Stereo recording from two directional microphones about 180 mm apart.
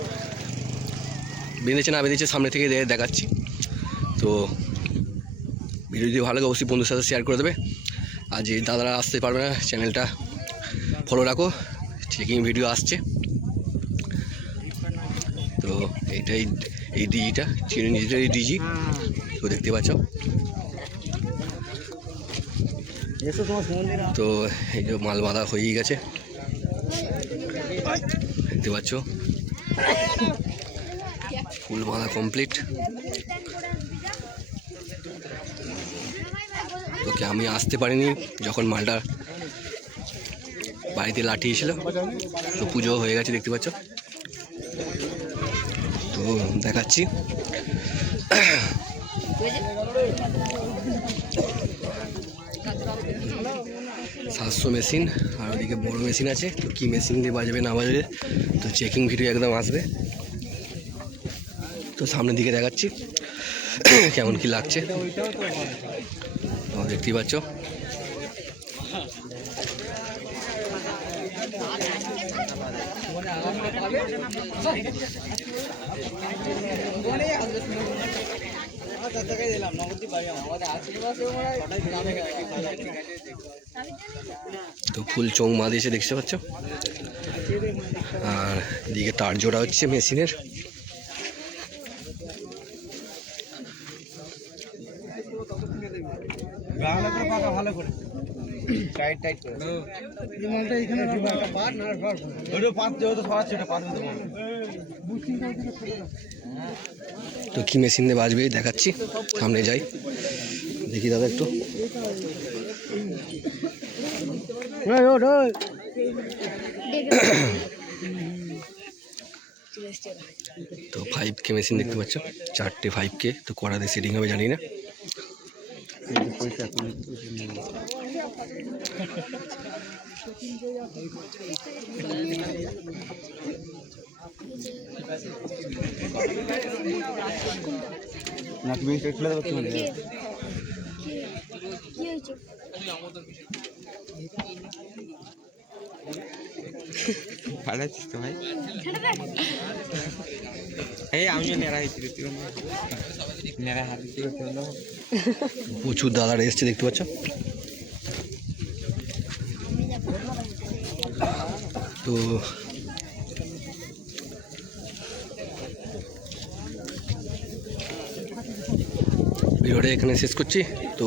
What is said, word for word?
বেঁধেছে না বেঁধেছে সামনে থেকে দেখাচ্ছি। তো ভিডিও যদি ভালো লাগে অবশ্যই বন্ধুর সাথে শেয়ার করে দেবে। আর যে দাদারা আসতে পারবে না চ্যানেলটা ফলো রাখো, চেকিং ভিডিও আসছে। তো এইটাই এই ডিজিটা চিরঞ্জিতের ডিজি, তো দেখতে পাচ্ছ। তো এই যে মাল বাঁধা হয়েই গেছে দেখতে পাচ্ছ, ফুল বাঁধা কমপ্লিট। ওকে আমি আসতে পারিনি যখন মালটা বাড়িতে লাঠিয়েছিল, তো পুজো হয়ে গেছে দেখতে পাচ্ছ। তো দেখাচ্ছি সাতশো মেশিন, আর ওদিকে বড় মেশিন আছে। তো কী মেশিন দিয়ে বাজবে না বাজবে তো চেকিং ভিডিও একদম আসবে। তো সামনের দিকে দেখাচ্ছি কেমন কি লাগছে, দেখতেই পাচ্ছ। তো ফুল চোং মা দিয়েছে দেখতে পাচ্ছ। আর এদিকে তার জোড়া হচ্ছে মেশিনের। তো কি মেশিন দিয়ে বাজবে দেখাচ্ছি, সামনে যাই দেখি দাদা একটু। তো ফাইভ কে মেশিন দেখতে পাচ্ছ, চারটে ফাইভ কে। তো কড়াতে সেটিং হবে জানি না। ভালো আছিস তো ভাই? এই আমিও নেড়া হয়েছি নেড়া হাত প্রচুর দাদারা এসছে দেখতে পাচ্ছ। তো ভিডিওটা এখানে শেষ করছি। তো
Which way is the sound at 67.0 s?
Centre (ahead or behind).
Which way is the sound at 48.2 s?
Centre (ahead or behind).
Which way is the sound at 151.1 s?
25° left (ahead or behind).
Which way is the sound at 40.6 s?
Centre (ahead or behind).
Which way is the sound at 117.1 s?
Centre (ahead or behind).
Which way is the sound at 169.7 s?
Centre (ahead or behind).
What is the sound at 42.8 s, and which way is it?
Speech, centre (ahead or behind).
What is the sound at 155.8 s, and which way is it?
Speech, centre (ahead or behind).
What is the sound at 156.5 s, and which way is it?
Speech, centre (ahead or behind).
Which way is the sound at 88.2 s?
5° right (ahead or behind).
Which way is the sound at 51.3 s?
5° left (ahead or behind).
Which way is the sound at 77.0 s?
60° left (ahead or behind).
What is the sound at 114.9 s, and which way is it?
Speech, 10° left (ahead or behind).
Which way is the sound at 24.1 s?
15° right (ahead or behind).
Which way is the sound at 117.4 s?
20° left (ahead or behind).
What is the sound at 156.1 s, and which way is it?
Speech, 10° right (ahead or behind).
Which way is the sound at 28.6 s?
5° left (ahead or behind).